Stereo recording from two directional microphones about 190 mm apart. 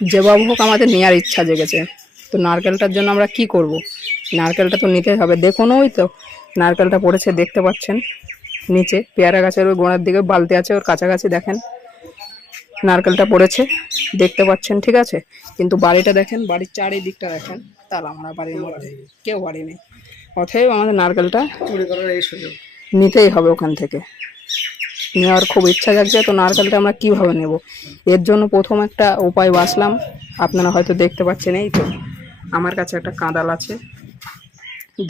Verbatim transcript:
যেভাবে হোক আমাদের নেওয়ার ইচ্ছা জেগেছে। তো নারকেলটার জন্য আমরা কি করব, নারকেলটা তো নিতে হবে। দেখুন ওই তো নারকেলটা পড়েছে, দেখতে পাচ্ছেন নিচে পেয়ারা গাছের ওই গোড়ার দিকে বালতি আছে, ওর কাছাকাছি দেখেন নারকেলটা পড়েছে, দেখতে পাচ্ছেন, ঠিক আছে। কিন্তু বাড়িটা দেখেন, বাড়ির চারিদিকটা দেখেন তালা মারা, বাড়ির মধ্যে কেউ বাড়ি নেই। অতএব আমাদের নারকেলটা নিতেই হবে ওখান থেকে, নেওয়ার খুব ইচ্ছা জাগছে। তো নারকেলটা আমরা কিভাবে নেব, এর জন্য প্রথম একটা উপায় বাছলাম, আপনারা হয়তো দেখতে পাচ্ছেন। এই তো আমার কাছে একটা কাঁদাল আছে,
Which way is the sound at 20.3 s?
45° left (ahead or behind).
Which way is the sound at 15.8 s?
25° left (ahead or behind).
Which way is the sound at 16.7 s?
35° left (ahead or behind).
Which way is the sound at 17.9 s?
20° left (ahead or behind).